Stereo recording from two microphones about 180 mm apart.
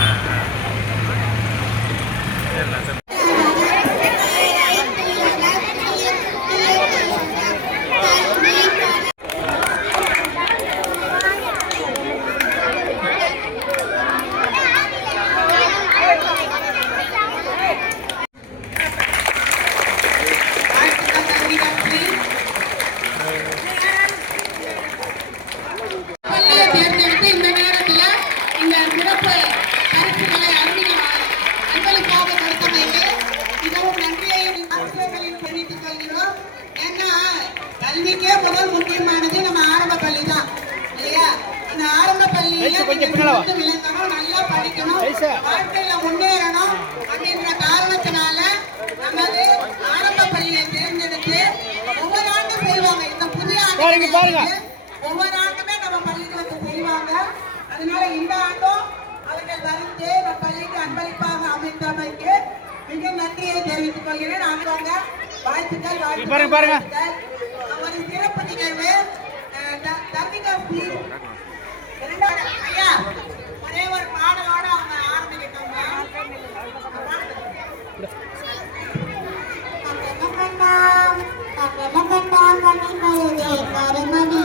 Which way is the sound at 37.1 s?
80° right.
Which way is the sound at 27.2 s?
90° right.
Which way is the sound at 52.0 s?
65° right (ahead or behind).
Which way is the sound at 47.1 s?
75° right (ahead or behind).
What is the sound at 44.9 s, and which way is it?
Speech, 30° right (ahead or behind).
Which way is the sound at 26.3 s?
90° right.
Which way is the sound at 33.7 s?
75° right (ahead or behind).